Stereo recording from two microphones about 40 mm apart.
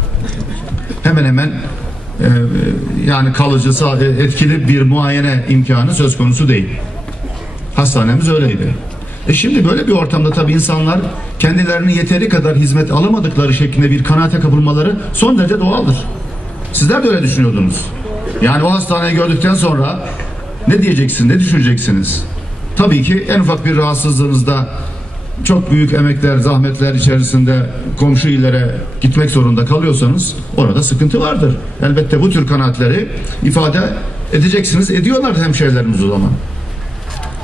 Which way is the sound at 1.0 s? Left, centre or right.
Left.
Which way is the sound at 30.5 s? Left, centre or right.
Left.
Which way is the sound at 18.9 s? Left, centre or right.
Left.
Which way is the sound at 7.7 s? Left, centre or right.
Left.